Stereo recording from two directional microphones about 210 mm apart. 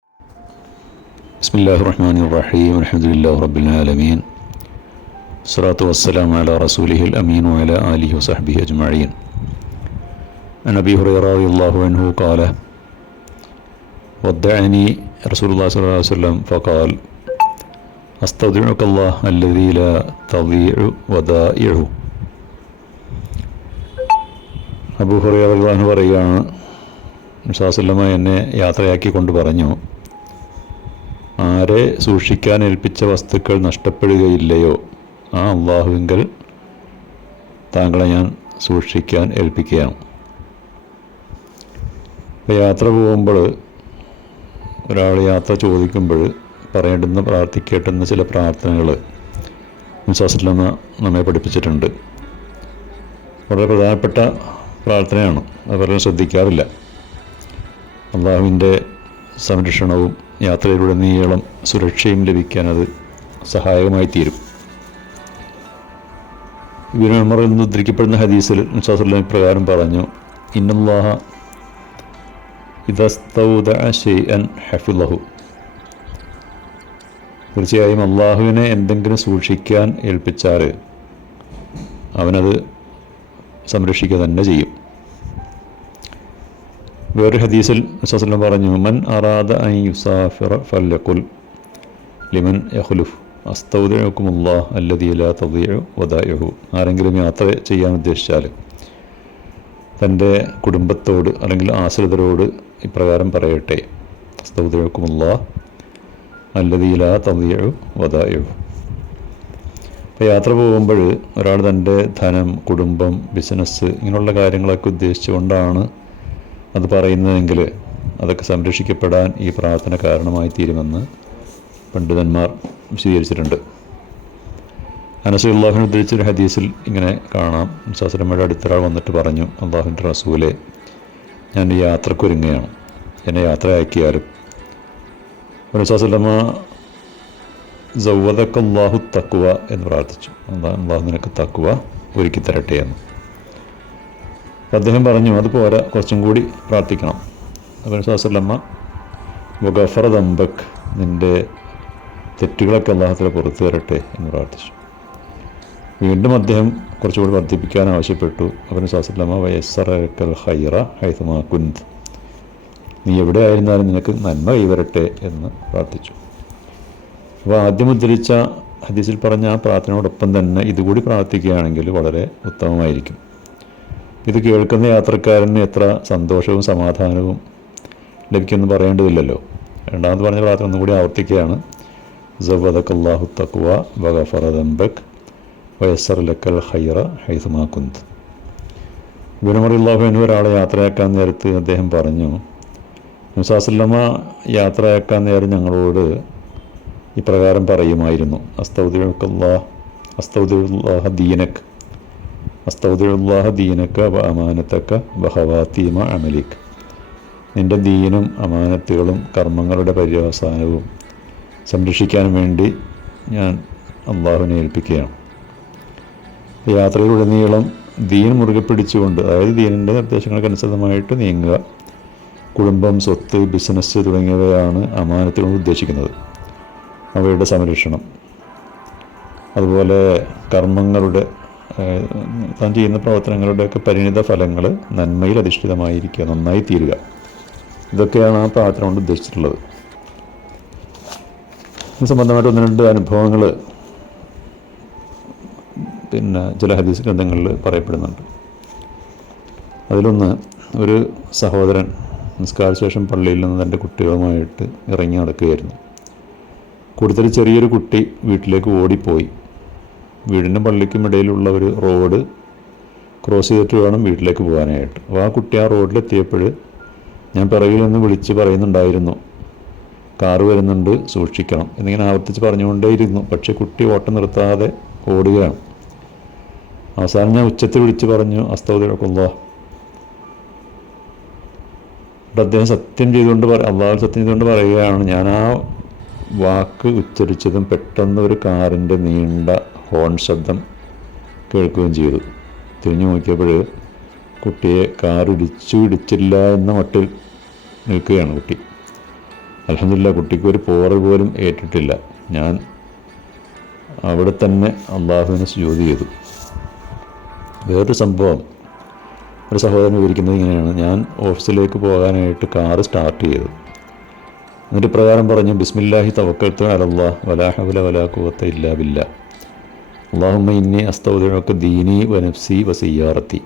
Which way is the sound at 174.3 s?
30° left (ahead or behind).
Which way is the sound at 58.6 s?
35° left (ahead or behind).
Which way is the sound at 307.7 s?
25° left (ahead or behind).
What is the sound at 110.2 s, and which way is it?
Speech, 40° left (ahead or behind).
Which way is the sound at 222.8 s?
30° left (ahead or behind).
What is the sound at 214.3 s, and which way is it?
Speech, 35° left (ahead or behind).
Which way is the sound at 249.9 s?
25° left (ahead or behind).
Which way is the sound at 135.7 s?
30° left (ahead or behind).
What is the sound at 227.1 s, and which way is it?
Speech, 30° left (ahead or behind).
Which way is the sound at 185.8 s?
30° left (ahead or behind).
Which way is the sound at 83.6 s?
30° left (ahead or behind).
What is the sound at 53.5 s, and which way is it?
Speech, 40° left (ahead or behind).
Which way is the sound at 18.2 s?
40° left (ahead or behind).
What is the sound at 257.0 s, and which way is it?
Speech, 25° left (ahead or behind).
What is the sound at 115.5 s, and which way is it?
Speech, 35° left (ahead or behind).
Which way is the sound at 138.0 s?
30° left (ahead or behind).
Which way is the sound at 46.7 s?
35° left (ahead or behind).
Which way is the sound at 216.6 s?
30° left (ahead or behind).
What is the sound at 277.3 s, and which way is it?
Speech, 30° left (ahead or behind).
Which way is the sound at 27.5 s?
35° left (ahead or behind).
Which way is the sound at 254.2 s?
25° left (ahead or behind).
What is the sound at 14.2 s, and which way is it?
Speech, 35° left (ahead or behind).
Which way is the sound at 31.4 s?
35° left (ahead or behind).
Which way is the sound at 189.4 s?
30° left (ahead or behind).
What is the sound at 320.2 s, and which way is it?
A man's voice, 30° left (ahead or behind).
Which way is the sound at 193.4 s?
30° left (ahead or behind).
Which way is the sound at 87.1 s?
35° left (ahead or behind).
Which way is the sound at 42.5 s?
30° left (ahead or behind).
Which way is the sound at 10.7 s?
40° left (ahead or behind).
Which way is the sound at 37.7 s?
35° left (ahead or behind).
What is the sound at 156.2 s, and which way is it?
A man's voice, 30° left (ahead or behind).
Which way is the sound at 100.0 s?
35° left (ahead or behind).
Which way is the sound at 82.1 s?
30° left (ahead or behind).